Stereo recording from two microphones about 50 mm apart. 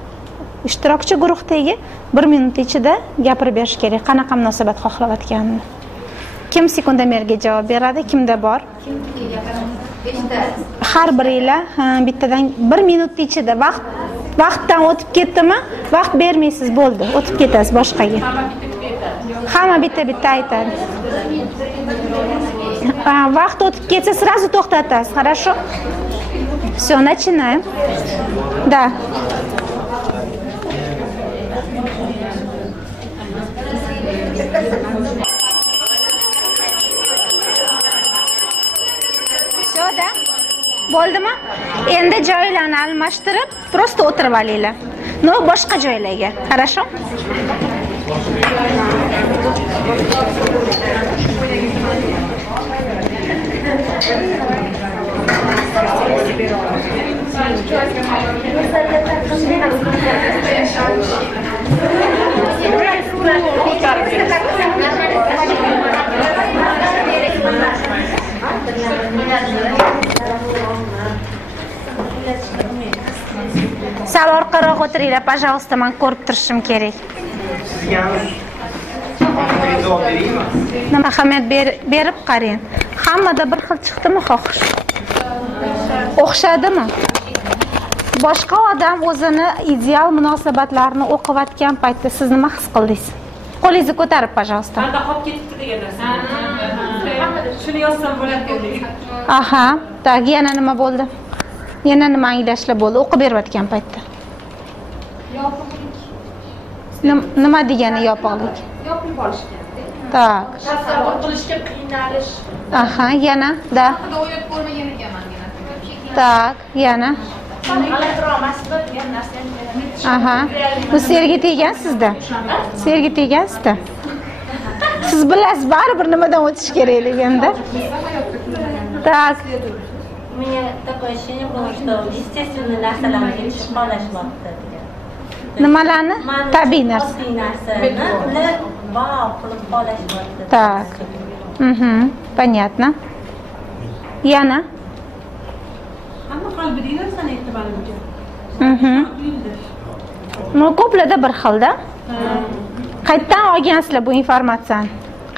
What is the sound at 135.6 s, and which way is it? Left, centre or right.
A woman's voice, centre.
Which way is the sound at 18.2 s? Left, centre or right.
Centre.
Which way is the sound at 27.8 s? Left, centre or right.
Centre.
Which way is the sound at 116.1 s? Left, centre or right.
Centre.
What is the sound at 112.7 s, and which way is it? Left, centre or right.
A woman's voice, centre.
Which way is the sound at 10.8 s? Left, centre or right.
Centre.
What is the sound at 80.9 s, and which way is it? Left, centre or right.
A woman's voice, right.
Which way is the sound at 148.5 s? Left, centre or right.
Right.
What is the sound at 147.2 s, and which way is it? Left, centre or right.
A woman's voice, centre.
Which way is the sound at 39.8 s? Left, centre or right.
Left.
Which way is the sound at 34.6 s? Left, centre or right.
Centre.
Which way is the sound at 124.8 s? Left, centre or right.
Centre.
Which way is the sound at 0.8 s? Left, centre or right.
Right.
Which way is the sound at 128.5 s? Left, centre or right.
Centre.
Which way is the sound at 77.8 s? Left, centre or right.
Centre.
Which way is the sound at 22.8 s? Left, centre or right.
Right.